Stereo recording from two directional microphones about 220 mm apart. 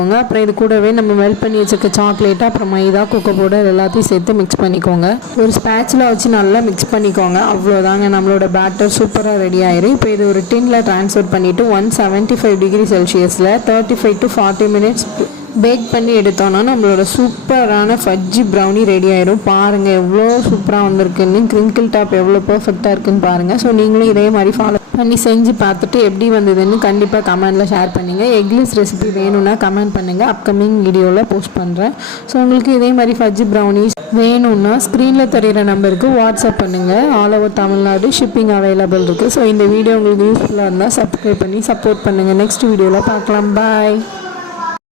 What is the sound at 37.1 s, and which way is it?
A woman's voice, 50° left (ahead or behind).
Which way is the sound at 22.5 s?
40° left (ahead or behind).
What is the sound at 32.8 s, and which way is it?
A woman's voice, 45° left (ahead or behind).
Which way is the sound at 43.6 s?
50° left (ahead or behind).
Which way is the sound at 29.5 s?
50° left (ahead or behind).